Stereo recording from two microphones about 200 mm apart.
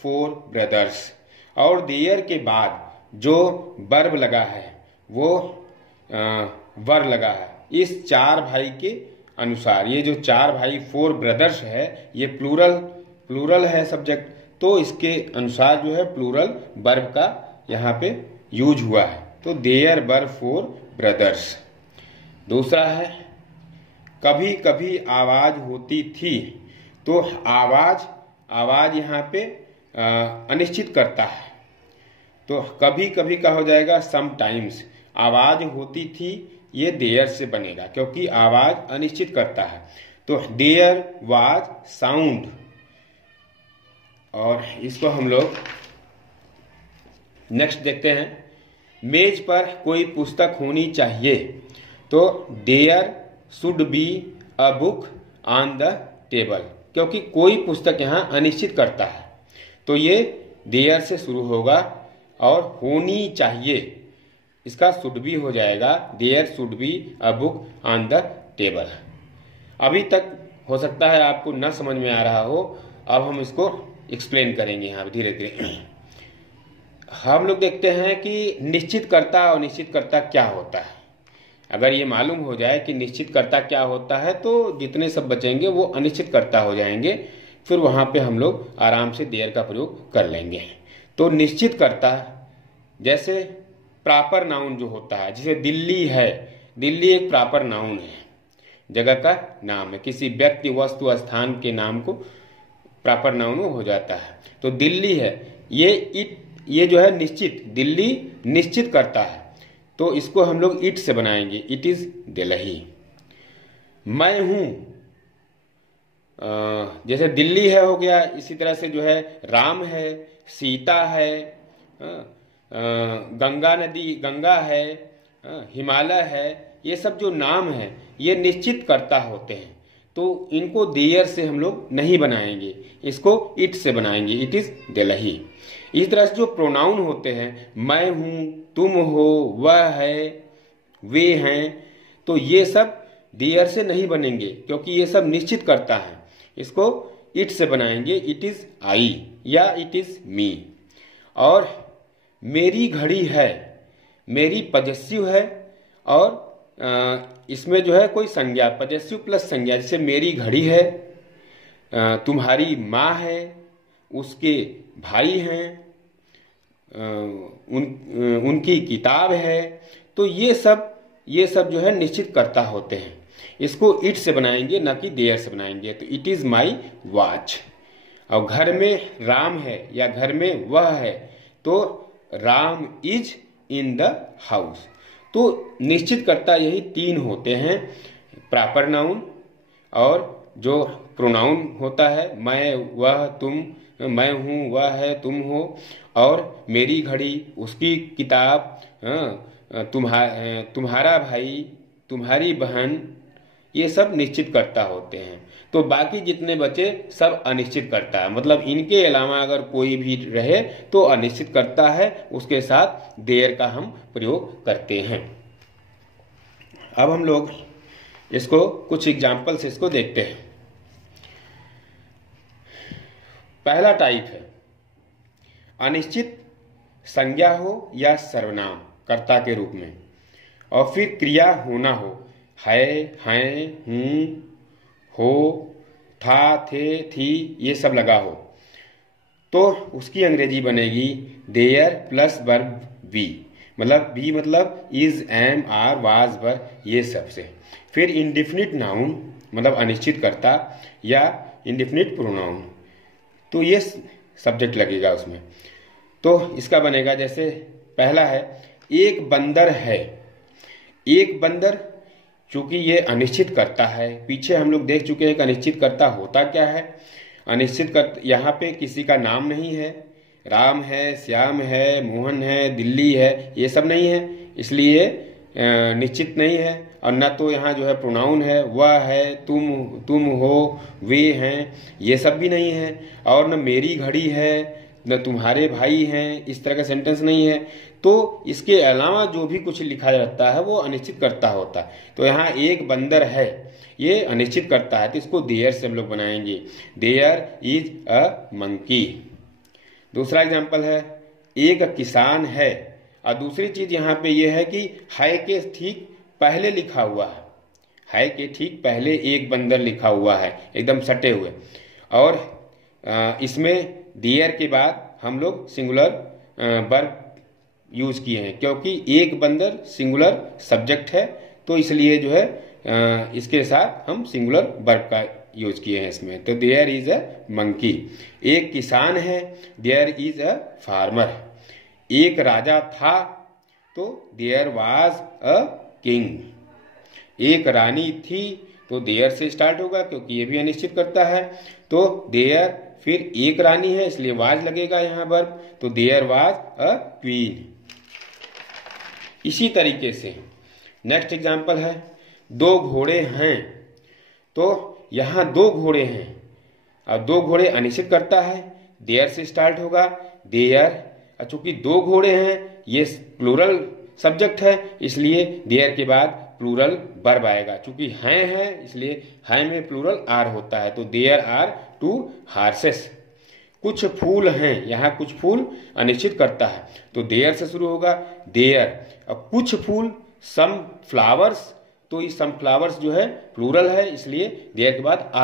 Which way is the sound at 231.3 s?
35° left (ahead or behind).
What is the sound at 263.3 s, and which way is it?
Speech, 30° left (ahead or behind).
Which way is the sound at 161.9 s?
30° left (ahead or behind).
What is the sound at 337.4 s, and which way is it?
A man's voice, 30° left (ahead or behind).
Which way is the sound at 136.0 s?
25° left (ahead or behind).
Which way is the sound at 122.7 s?
30° left (ahead or behind).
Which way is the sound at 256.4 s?
30° left (ahead or behind).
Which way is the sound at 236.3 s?
35° left (ahead or behind).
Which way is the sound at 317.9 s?
30° left (ahead or behind).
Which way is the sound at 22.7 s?
30° left (ahead or behind).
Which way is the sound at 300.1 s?
30° left (ahead or behind).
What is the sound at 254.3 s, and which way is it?
Speech, 35° left (ahead or behind).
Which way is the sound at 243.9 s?
35° left (ahead or behind).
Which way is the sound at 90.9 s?
30° left (ahead or behind).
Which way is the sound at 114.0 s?
25° left (ahead or behind).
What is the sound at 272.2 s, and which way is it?
Speech, 30° left (ahead or behind).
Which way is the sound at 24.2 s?
35° left (ahead or behind).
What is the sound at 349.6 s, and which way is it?
Speech, 30° left (ahead or behind).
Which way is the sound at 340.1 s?
30° left (ahead or behind).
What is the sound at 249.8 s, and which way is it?
Speech, 35° left (ahead or behind).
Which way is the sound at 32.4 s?
35° left (ahead or behind).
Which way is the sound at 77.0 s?
25° left (ahead or behind).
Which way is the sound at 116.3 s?
30° left (ahead or behind).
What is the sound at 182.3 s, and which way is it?
Speech, 30° left (ahead or behind).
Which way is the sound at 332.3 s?
35° left (ahead or behind).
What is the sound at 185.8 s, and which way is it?
A man's voice, 25° left (ahead or behind).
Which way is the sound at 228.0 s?
35° left (ahead or behind).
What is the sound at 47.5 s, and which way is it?
Speech, 30° left (ahead or behind).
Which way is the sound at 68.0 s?
25° left (ahead or behind).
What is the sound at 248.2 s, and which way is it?
Speech, 35° left (ahead or behind).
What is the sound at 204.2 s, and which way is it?
Speech, 30° left (ahead or behind).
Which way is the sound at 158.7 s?
30° left (ahead or behind).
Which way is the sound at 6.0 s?
35° left (ahead or behind).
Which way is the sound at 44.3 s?
40° left (ahead or behind).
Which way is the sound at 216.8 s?
35° left (ahead or behind).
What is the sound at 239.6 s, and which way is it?
Speech, 35° left (ahead or behind).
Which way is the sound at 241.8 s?
35° left (ahead or behind).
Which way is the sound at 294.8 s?
30° left (ahead or behind).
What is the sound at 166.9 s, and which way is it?
Speech, 30° left (ahead or behind).